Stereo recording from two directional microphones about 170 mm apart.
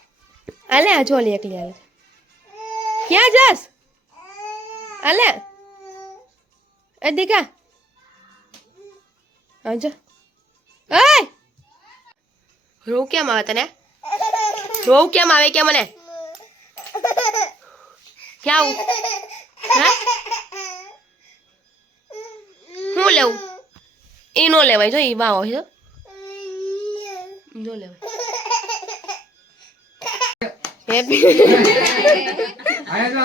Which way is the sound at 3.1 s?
10° right (ahead or behind).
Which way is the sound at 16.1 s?
30° left (ahead or behind).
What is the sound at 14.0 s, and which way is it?
Laughter, 35° left (ahead or behind).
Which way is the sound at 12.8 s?
Centre (ahead or behind).